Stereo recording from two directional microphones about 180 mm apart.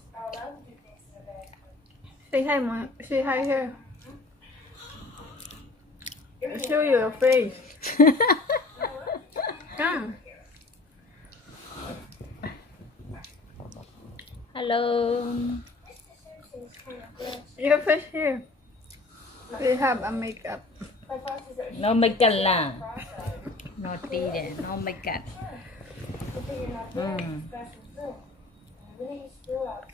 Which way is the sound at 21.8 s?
35° left (ahead or behind).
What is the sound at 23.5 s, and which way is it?
A woman's voice, 50° left (ahead or behind).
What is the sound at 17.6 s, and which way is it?
A woman's voice, 10° right (ahead or behind).